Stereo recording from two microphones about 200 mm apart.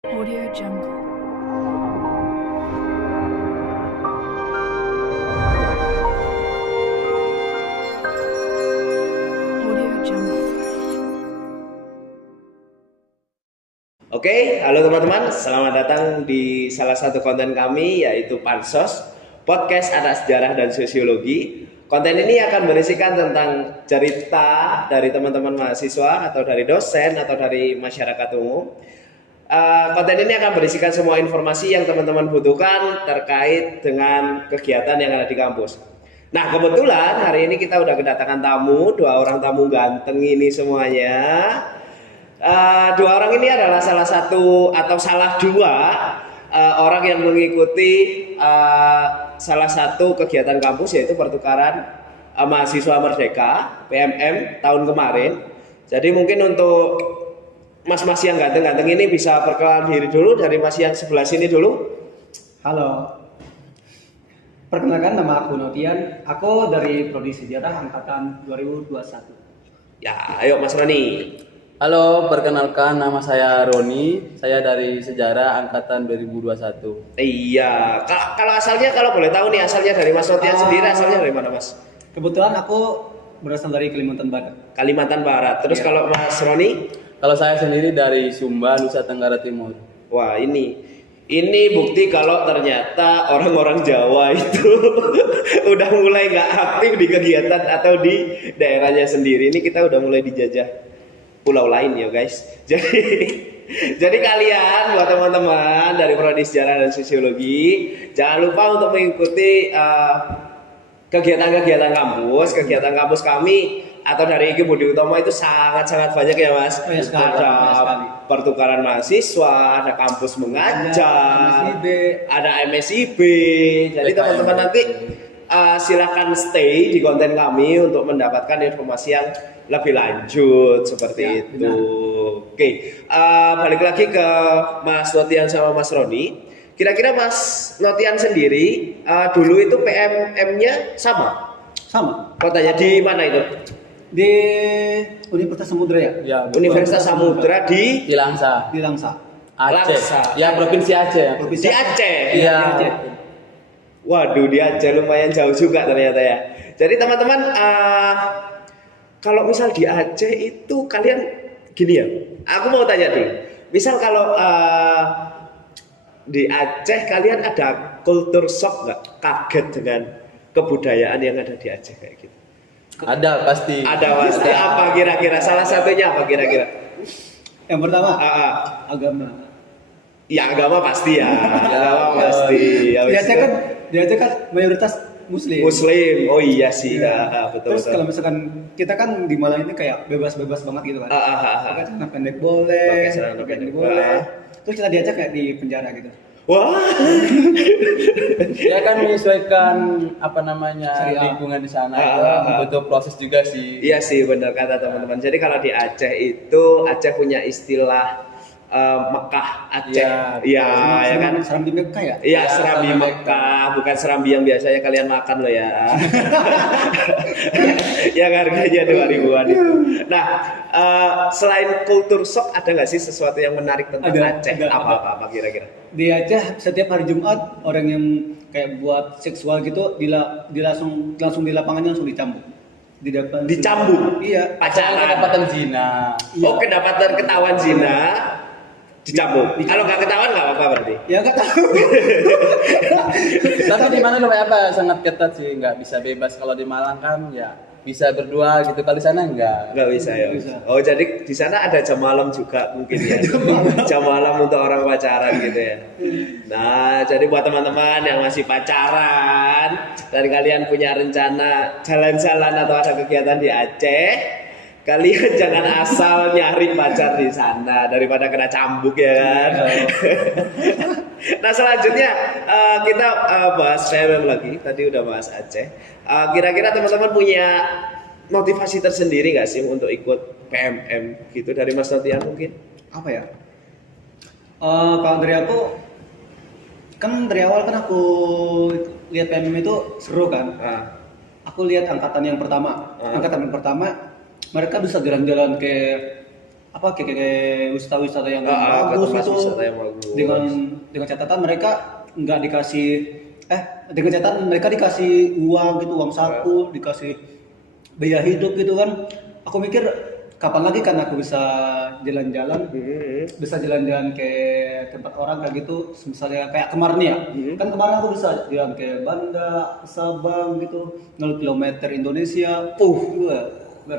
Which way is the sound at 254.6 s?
45° left (ahead or behind).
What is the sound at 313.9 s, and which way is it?
A man's voice, 45° right (ahead or behind).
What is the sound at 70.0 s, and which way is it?
Speech, 45° left (ahead or behind).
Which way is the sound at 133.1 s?
45° left (ahead or behind).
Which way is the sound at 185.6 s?
45° left (ahead or behind).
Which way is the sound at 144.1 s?
45° right (ahead or behind).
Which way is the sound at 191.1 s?
45° left (ahead or behind).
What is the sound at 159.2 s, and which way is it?
A man's voice, 45° left (ahead or behind).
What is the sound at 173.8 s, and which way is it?
A man's voice, 45° left (ahead or behind).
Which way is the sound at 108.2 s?
45° left (ahead or behind).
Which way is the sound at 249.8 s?
45° left (ahead or behind).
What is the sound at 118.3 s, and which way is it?
A man's voice, 40° left (ahead or behind).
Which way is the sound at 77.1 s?
40° left (ahead or behind).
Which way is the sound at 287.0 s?
45° right (ahead or behind).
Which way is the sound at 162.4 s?
45° left (ahead or behind).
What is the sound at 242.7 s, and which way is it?
A man's voice, 45° right (ahead or behind).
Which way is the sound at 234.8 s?
25° right (ahead or behind).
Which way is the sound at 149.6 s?
25° right (ahead or behind).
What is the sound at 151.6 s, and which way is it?
A man's voice, 45° left (ahead or behind).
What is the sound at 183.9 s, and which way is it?
A man's voice, 45° right (ahead or behind).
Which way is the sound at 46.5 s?
45° left (ahead or behind).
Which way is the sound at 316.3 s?
45° right (ahead or behind).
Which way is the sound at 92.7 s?
40° left (ahead or behind).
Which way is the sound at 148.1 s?
25° right (ahead or behind).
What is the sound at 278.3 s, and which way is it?
A man's voice, 45° left (ahead or behind).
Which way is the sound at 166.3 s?
45° left (ahead or behind).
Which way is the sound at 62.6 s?
45° right (ahead or behind).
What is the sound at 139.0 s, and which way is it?
A man's voice, 45° left (ahead or behind).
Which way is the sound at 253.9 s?
45° left (ahead or behind).